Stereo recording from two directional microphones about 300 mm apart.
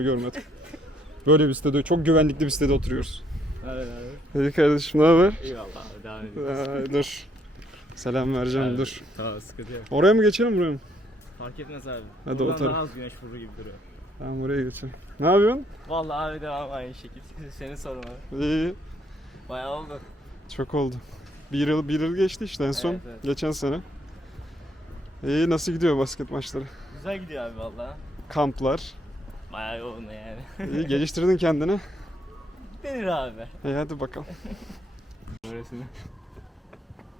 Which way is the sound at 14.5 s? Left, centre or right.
Centre.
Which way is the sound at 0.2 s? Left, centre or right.
Centre.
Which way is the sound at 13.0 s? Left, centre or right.
Centre.